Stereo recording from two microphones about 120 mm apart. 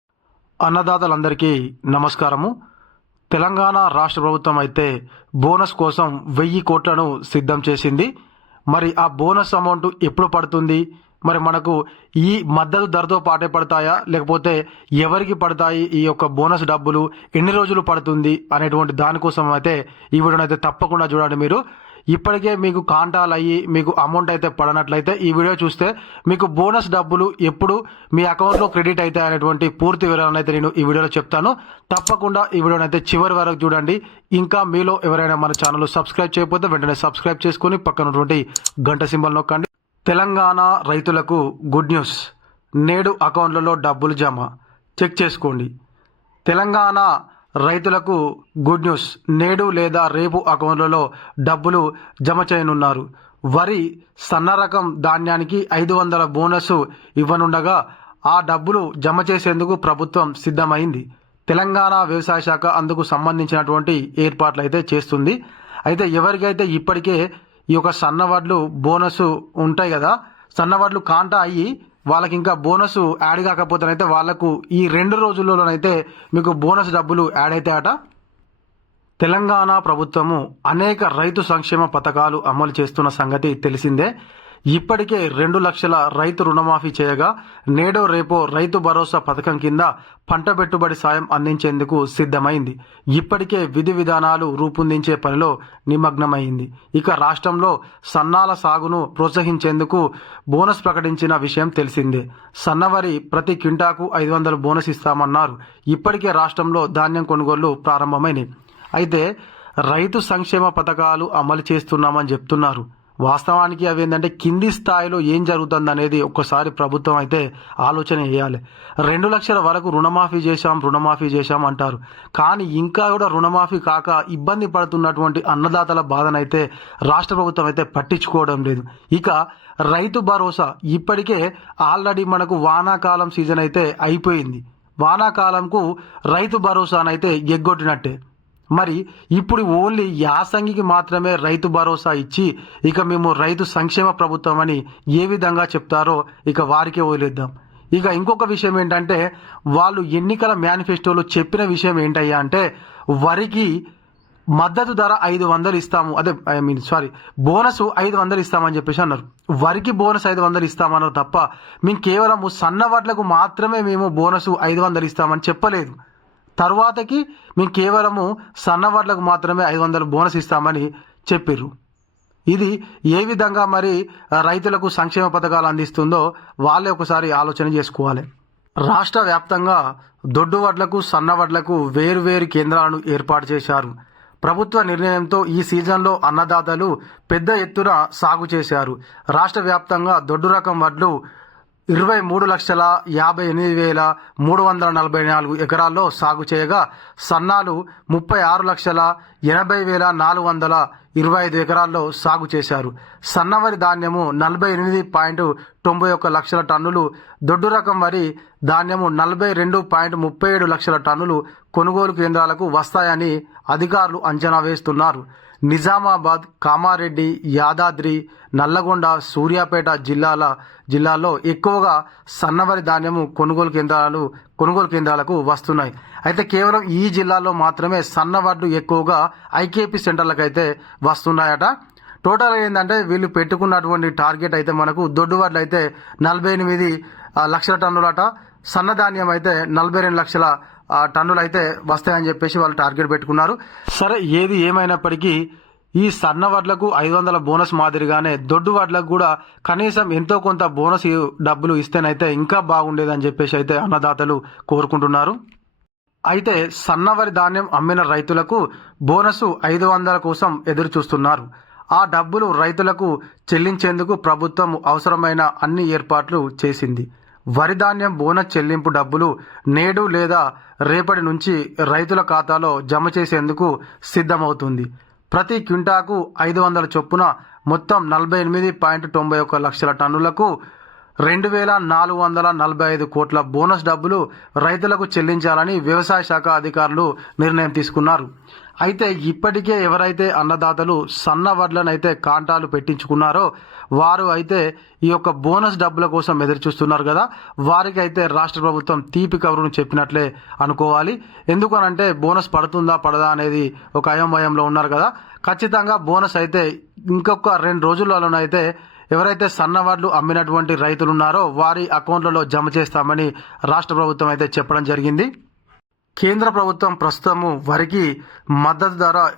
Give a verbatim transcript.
అన్నదాతలందరికీ నమస్కారము. తెలంగాణ రాష్ట్ర ప్రభుత్వం అయితే బోనస్ కోసం వెయ్యి కోట్లను సిద్ధం చేసింది. మరి ఆ బోనస్ అమౌంట్ ఎప్పుడు పడుతుంది, మరి మనకు ఈ మద్దతు ధరతో పాటే పడతాయా లేకపోతే ఎవరికి పడతాయి ఈ యొక్క బోనస్ డబ్బులు, ఎన్ని రోజులు పడుతుంది అనేటువంటి దానికోసం అయితే ఈ వీడియోని అయితే తప్పకుండా చూడండి. మీరు ఇప్పటికే మీకు కాంటాలు అయ్యి మీకు అమౌంట్ అయితే పడనట్లయితే ఈ వీడియో చూస్తే మీకు బోనస్ డబ్బులు ఎప్పుడు మీ అకౌంట్లో క్రెడిట్ అవుతాయి అనేటువంటి పూర్తి వివరాలను అయితే నేను ఈ వీడియోలో చెప్తాను. తప్పకుండా ఈ వీడియోని అయితే చివరి వరకు చూడండి. ఇంకా మీలో ఎవరైనా మన ఛానల్ సబ్స్క్రైబ్ చేయకపోతే వెంటనే సబ్స్క్రైబ్ చేసుకుని పక్కనటువంటి గంట సింబల్ నొక్కండి. తెలంగాణ రైతులకు గుడ్ న్యూస్, నేడు అకౌంట్లలో డబ్బులు జమ, చెక్ చేసుకోండి. తెలంగాణ రైతులకు గుడ్ న్యూస్, నేడు లేదా రేపు అకౌంట్లలో డబ్బులు జమ చేయనున్నారు. వరి సన్న రకం ధాన్యానికి ఐదు వందల బోనస్ ఇవ్వనుండగా ఆ డబ్బులు జమ చేసేందుకు ప్రభుత్వం సిద్ధమైంది. తెలంగాణ వ్యవసాయ శాఖ అందుకు సంబంధించినటువంటి ఏర్పాట్లు అయితే చేస్తుంది. అయితే ఎవరికైతే ఇప్పటికే ఈ యొక్క సన్నవడ్లు బోనస్ ఉంటాయి కదా, సన్నవడ్లు కాంటా అయ్యి వాళ్ళకి ఇంకా బోనస్ యాడ్ కాకపోతేనైతే వాళ్లకు ఈ రెండు రోజుల్లోనైతే మీకు బోనస్ డబ్బులు యాడ్ అవుతాయట. తెలంగాణ ప్రభుత్వము అనేక రైతు సంక్షేమ పథకాలు అమలు చేస్తున్న సంగతి తెలిసిందే. ఇప్పటికే రెండు లక్షల రైతు రుణమాఫీ చేయగా నేడో రేపో రైతు భరోసా పథకం కింద పంట పెట్టుబడి సాయం అందించేందుకు సిద్ధమైంది. ఇప్పటికే విధి విధానాలు రూపొందించే పనిలో నిమగ్నమైంది. ఇక రాష్ట్రంలో సన్నాల సాగును ప్రోత్సహించేందుకు బోనస్ ప్రకటించిన విషయం తెలిసిందే. సన్నవరి ప్రతి క్వింటాకు ఐదు వందలు బోనస్ ఇస్తామన్నారు. ఇప్పటికే రాష్ట్రంలో ధాన్యం కొనుగోళ్లు ప్రారంభమైనవి. అయితే రైతు సంక్షేమ పథకాలు అమలు చేస్తున్నామని చెప్తున్నారు. వాస్తవానికి అవి ఏంటంటే కింది స్థాయిలో ఏం జరుగుతుంది అనేది ఒక్కసారి ప్రభుత్వం అయితే ఆలోచన చేయాలి. రెండు లక్షల వరకు రుణమాఫీ చేశాం రుణమాఫీ చేశాం అంటారు, కానీ ఇంకా కూడా రుణమాఫీ కాక ఇబ్బంది పడుతున్నటువంటి అన్నదాతల బాధనైతే రాష్ట్ర ప్రభుత్వం అయితే పట్టించుకోవడం లేదు. ఇక రైతు భరోసా ఇప్పటికే ఆల్రెడీ మనకు వానాకాలం సీజన్ అయితే అయిపోయింది. వానాకాలంకు రైతు భరోసానైతే ఎగ్గొట్టినట్టే. మరి ఇప్పుడు ఓన్లీ యాసంగికి మాత్రమే రైతు భరోసా ఇచ్చి ఇక మేము రైతు సంక్షేమ ప్రభుత్వం అని ఏ విధంగా చెప్తారో ఇక వారికే వదిలేద్దాం. ఇక ఇంకొక విషయం ఏంటంటే వాళ్ళు ఎన్నికల మేనిఫెస్టోలో చెప్పిన విషయం ఏంటయ్యా అంటే వరికి మద్దతు ధర ఐదు వందలు ఇస్తాము, అదే ఐ మీన్ సారీ బోనస్ ఐదు వందలు ఇస్తామని చెప్పేసి అన్నారు. వరికి బోనస్ ఐదు వందలు ఇస్తామన్నారు తప్ప మేము కేవలం సన్న వడ్లకు మాత్రమే మేము బోనస్ ఐదు వందలు ఇస్తామని చెప్పలేదు. తర్వాతకి మేము కేవలము సన్నవడ్లకు మాత్రమే ఐదు వందలు బోనస్ ఇస్తామని చెప్పారు. ఇది ఏ విధంగా మరి రైతులకు సంక్షేమ పథకాలు అందిస్తుందో వాళ్ళే ఒకసారి ఆలోచన చేసుకోవాలి. రాష్ట్ర వ్యాప్తంగా దొడ్డు వడ్లకు సన్న వడ్లకు వేరువేరు కేంద్రాలను ఏర్పాటు చేశారు. ప్రభుత్వ నిర్ణయంతో ఈ సీజన్లో అన్నదాతలు పెద్ద ఎత్తున సాగు చేశారు. రాష్ట్ర వ్యాప్తంగా దొడ్డు రకం వడ్లు ఇరవై మూడు లక్షల యాభై ఎనిమిది వేల మూడు వందల నలభై నాలుగు ఎకరాల్లో సాగు చేయగా సన్నాలు ముప్పై ఆరు లక్షల ఎనభై వేల నాలుగు వందల ఇరవై ఐదు ఎకరాల్లో సాగు చేశారు. సన్నవరి ధాన్యము నలభై ఎనిమిది పాయింట్ తొంభై ఒక్క లక్షల టన్నులు, దొడ్డు రకం వరి ధాన్యము నలభై రెండు పాయింట్ ముప్పై ఏడు లక్షల టన్నులు కొనుగోలు కేంద్రాలకు వస్తాయని అధికారులు అంచనా వేస్తున్నారు. నిజామాబాద్, కామారెడ్డి, యాదాద్రి, నల్లగొండ, సూర్యాపేట జిల్లాల జిల్లాల్లో ఎక్కువగా సన్నవరి ధాన్యము కొనుగోలు కేంద్రాలు కొనుగోలు కేంద్రాలకు వస్తున్నాయి. అయితే కేవలం ఈ జిల్లాలో మాత్రమే సన్నవడ్లు ఎక్కువగా ఐకేపీ సెంటర్లకు అయితే వస్తున్నాయట. టోటల్ ఏంటంటే వీళ్ళు పెట్టుకున్నటువంటి టార్గెట్ అయితే మనకు దొడ్డు వడ్లు అయితే నలభై ఎనిమిది లక్షల టన్నులట, సన్నధాన్యం అయితే నలభై రెండు లక్షల టన్నులు అయితే వస్తాయని చెప్పేసి వాళ్ళు టార్గెట్ పెట్టుకున్నారు. సరే, ఏది ఏమైనప్పటికీ ఈ సన్న వడ్లకు ఐదు వందల బోనస్ మాదిరిగానే దొడ్డు వడ్లకు కూడా కనీసం ఎంతో కొంత బోనస్ డబ్బులు ఇస్తేనైతే ఇంకా బాగుండేదని చెప్పేసి అయితే అన్నదాతలు కోరుకుంటున్నారు. అయితే సన్నవరి ధాన్యం అమ్మిన రైతులకు బోనస్ ఐదు వందల కోసం ఎదురు చూస్తున్నారు. ఆ డబ్బులు రైతులకు చెల్లించేందుకు ప్రభుత్వం అవసరమైన అన్ని ఏర్పాట్లు చేసింది. వరి ధాన్యం బోనస్ చెల్లింపు డబ్బులు నేడు లేదా రేపటి నుంచి రైతుల ఖాతాలో జమ చేసేందుకు సిద్ధమవుతుంది. ప్రతి క్వింటాకు ఐదు వందల చొప్పున మొత్తం నలభై ఎనిమిది పాయింట్ తొంభై ఒక్క లక్షల టన్నులకు రెండు వేల నాలుగు వందల నలభై ఐదు కోట్ల బోనస్ డబ్బులు రైతులకు చెల్లించాలని వ్యవసాయ శాఖ అధికారులు నిర్ణయం తీసుకున్నారు. అయితే ఇప్పటికే ఎవరైతే అన్నదాతలు సన్న వడ్లనైతే కాంటాలు పెట్టించుకున్నారో వారు అయితే ఈ యొక్క బోనస్ డబ్బుల కోసం ఎదురు చూస్తున్నారు కదా, వారికి అయితే రాష్ట్ర ప్రభుత్వం తీపి కబురును చెప్పినట్లే అనుకోవాలి. ఎందుకనంటే బోనస్ పడుతుందా పడదా అనేది ఒక అయోమయంలో ఉన్నారు కదా. ఖచ్చితంగా బోనస్ అయితే ఇంకొక రెండు రోజులలోనైతే ఎవరైతే సన్నవడ్లు అమ్మినటువంటి రైతులు ఉన్నారో వారి అకౌంట్లలో జమ చేస్తామని రాష్ట్ర ప్రభుత్వం అయితే చెప్పడం జరిగింది. కేంద్ర ప్రభుత్వం ప్రస్తుతము వరికి మద్దతు ధర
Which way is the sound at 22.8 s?
55° left (ahead or behind).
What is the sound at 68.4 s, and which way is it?
A man's voice, 45° left (ahead or behind).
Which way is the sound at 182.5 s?
35° left (ahead or behind).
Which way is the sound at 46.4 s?
40° left (ahead or behind).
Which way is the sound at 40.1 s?
50° left (ahead or behind).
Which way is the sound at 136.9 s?
50° left (ahead or behind).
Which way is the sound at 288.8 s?
50° left (ahead or behind).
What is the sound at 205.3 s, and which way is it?
Speech, 30° left (ahead or behind).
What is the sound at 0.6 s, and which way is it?
A man's voice, 60° left (ahead or behind).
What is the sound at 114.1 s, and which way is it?
A man's voice, 50° left (ahead or behind).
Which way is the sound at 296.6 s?
45° left (ahead or behind).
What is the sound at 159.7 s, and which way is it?
A man's voice, 35° left (ahead or behind).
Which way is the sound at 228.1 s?
30° left (ahead or behind).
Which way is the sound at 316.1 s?
35° left (ahead or behind).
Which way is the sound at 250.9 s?
45° left (ahead or behind).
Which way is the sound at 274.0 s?
35° left (ahead or behind).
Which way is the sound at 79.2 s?
45° left (ahead or behind).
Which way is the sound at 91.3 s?
45° left (ahead or behind).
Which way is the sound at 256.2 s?
55° left (ahead or behind).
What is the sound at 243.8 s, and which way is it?
A man's voice, 60° left (ahead or behind).